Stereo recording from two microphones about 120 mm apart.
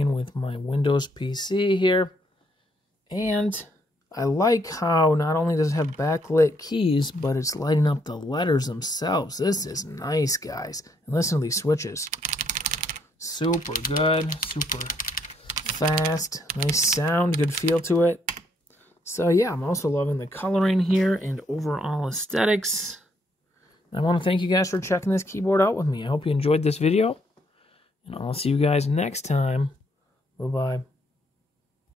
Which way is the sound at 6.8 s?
50° left (ahead or behind).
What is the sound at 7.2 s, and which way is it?
Speech, 25° left (ahead or behind).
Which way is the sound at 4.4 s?
30° left (ahead or behind).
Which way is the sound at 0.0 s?
40° left (ahead or behind).